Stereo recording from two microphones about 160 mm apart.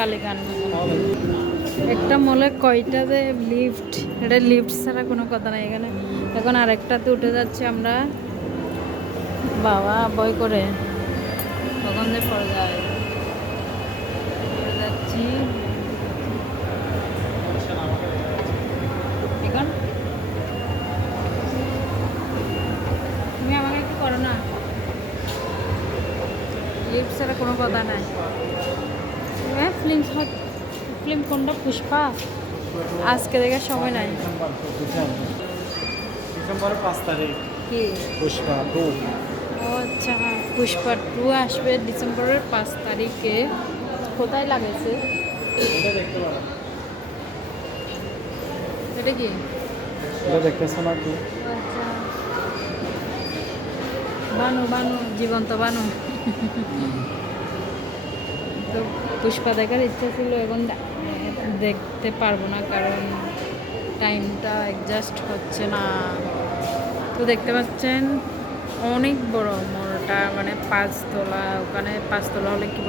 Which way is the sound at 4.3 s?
90° right.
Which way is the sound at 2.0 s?
65° right (ahead or behind).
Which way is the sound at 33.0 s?
10° right (ahead or behind).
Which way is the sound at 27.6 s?
15° left (ahead or behind).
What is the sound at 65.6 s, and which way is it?
Speech, 10° left (ahead or behind).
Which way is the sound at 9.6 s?
25° right (ahead or behind).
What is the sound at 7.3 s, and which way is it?
Speech, 65° right (ahead or behind).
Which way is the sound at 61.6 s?
40° left (ahead or behind).